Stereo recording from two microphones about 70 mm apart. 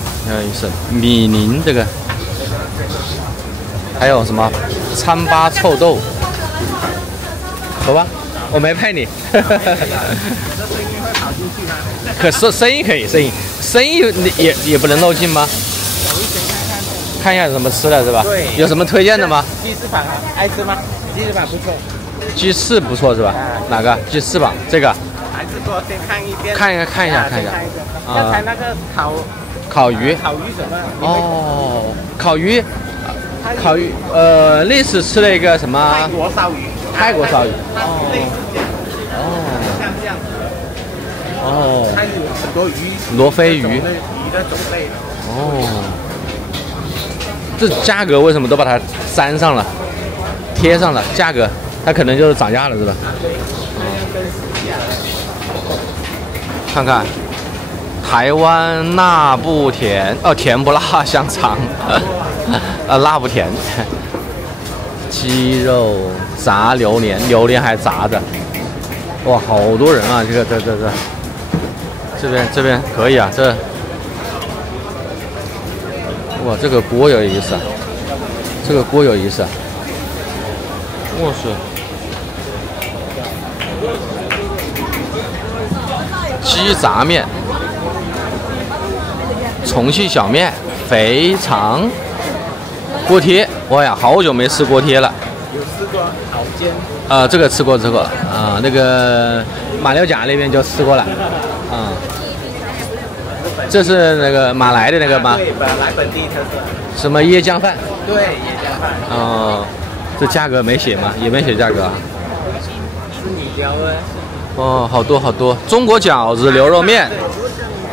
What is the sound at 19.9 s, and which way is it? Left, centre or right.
Speech, right.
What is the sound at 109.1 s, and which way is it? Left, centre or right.
Speech, centre.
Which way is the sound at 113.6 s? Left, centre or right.
Right.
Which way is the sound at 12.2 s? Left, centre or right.
Centre.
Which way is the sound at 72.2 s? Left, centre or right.
Centre.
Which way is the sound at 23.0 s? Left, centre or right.
Left.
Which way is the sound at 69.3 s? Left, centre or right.
Left.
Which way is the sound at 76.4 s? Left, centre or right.
Centre.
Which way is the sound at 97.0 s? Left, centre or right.
Centre.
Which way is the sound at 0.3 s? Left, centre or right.
Centre.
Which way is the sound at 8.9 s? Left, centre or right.
Centre.